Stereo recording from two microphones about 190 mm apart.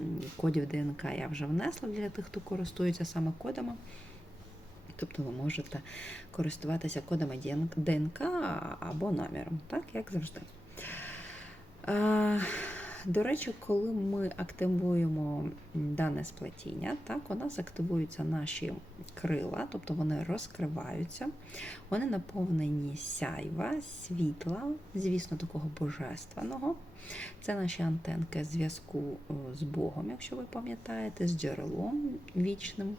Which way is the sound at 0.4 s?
Centre (ahead or behind).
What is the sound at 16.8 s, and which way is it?
Speech, 5° left (ahead or behind).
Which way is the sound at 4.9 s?
10° left (ahead or behind).